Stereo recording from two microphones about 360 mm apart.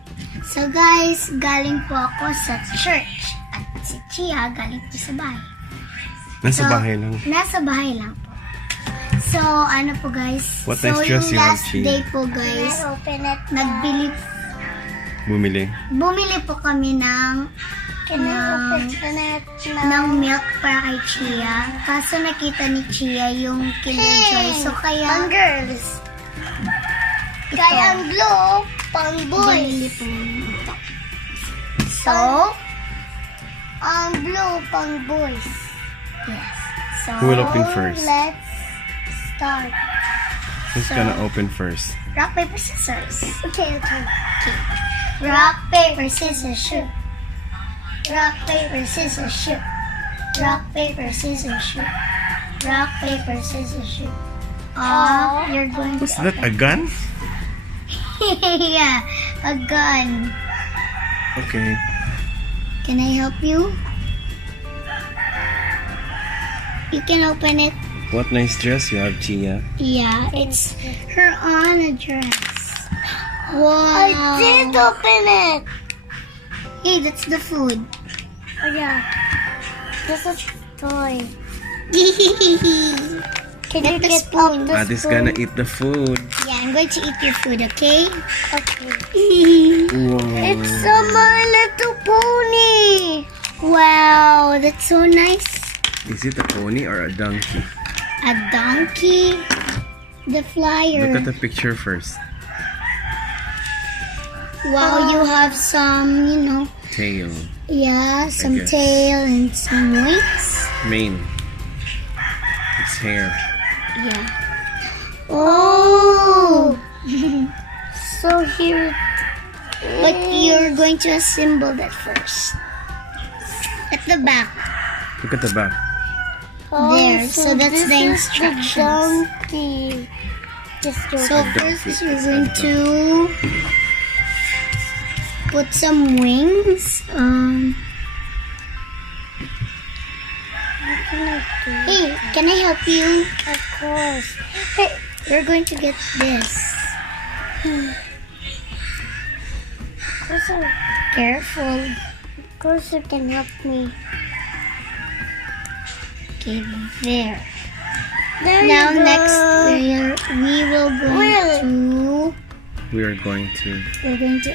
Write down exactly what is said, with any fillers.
So guys, galing po ako sa church. At si Chia galing po sa bahay. Nasa so, bahay lang? Nasa bahay lang po. So, ano po guys? What so, yung last day po guys, nagbili Bumili? Bumili po kami ng ng, ng milk para kay Chia. Kaso nakita ni Chia yung Kinder Joy. So, kaya pang girls. Ito, kaya ang blue, pang boys. Po ito. So, ang blue, pang boys. Yes. So, who will open first? Let's start. Who's so, gonna open first? Rock, paper, scissors. Okay, okay. Okay. Rock, paper, scissors, shoot. Rock, paper, scissors, shoot. Rock, paper, scissors, shoot. Rock, paper, scissors, shoot. Oh, you're going What's to What's that, open. A gun? Yeah, a gun. Okay. Can I help you? You can open it. What nice dress you have, Chia. Yeah, it's her on a dress. Wow. I did open it. Hey, that's the food. Oh yeah. This is toy. Can you get spoon? The Daddy's spoon? Gonna eat the food. Yeah, I'm going to eat your food, okay? Okay. Wow. It's a My Little Pony. Wow, that's so nice. Is it a pony or a donkey? A donkey. The flyer. Look at the picture first. Wow, you have some, you know, tail. Yeah, some tail and some wings. Mane. It's hair. Yeah. Oh! So here. But you're going to assemble that first. At the back. Look at the back. Oh, there, so, so that's the instructions. The so first you're going to put some wings. Um. Hey, can I help you? Of course. Hey, we're going to get this. Careful. Of course you can help me. Okay, there. There now you go. Next we're, we will go to. We are going to. We're going to.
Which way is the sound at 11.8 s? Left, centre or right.
Centre.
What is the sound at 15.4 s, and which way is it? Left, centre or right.
A child's voice, centre.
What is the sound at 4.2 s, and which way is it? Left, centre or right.
A child's voice, centre.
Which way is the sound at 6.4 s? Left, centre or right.
Centre.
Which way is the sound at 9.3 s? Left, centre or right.
Centre.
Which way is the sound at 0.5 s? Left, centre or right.
Centre.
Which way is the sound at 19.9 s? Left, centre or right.
Centre.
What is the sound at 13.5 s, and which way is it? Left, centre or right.
A child's voice, centre.